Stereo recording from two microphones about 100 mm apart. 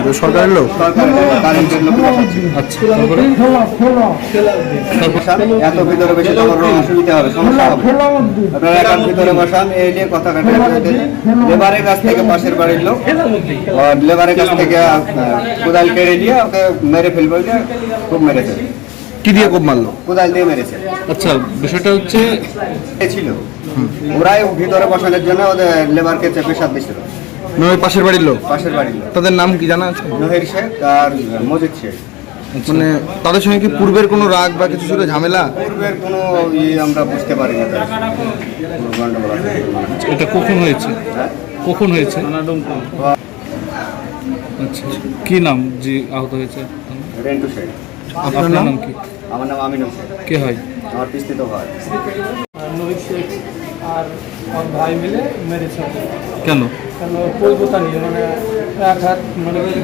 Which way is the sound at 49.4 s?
Centre (ahead or behind).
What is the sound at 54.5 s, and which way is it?
A man's voice, centre (ahead or behind).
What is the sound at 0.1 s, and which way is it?
Speech, 30° left (ahead or behind).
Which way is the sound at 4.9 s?
Centre (ahead or behind).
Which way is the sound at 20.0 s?
Centre (ahead or behind).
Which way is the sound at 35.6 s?
Centre (ahead or behind).